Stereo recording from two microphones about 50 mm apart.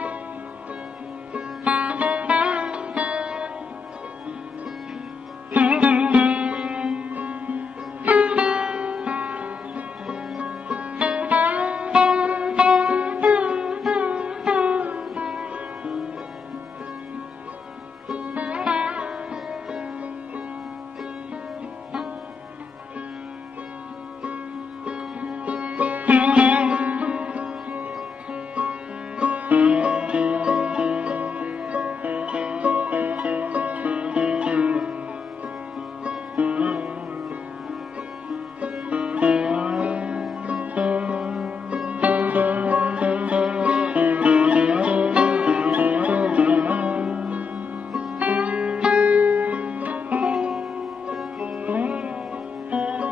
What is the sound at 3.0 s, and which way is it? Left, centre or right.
Sitar, right.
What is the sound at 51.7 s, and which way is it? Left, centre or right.
Music, right.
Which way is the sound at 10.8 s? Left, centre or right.
Right.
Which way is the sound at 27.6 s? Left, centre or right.
Right.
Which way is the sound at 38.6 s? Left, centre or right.
Right.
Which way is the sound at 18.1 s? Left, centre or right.
Right.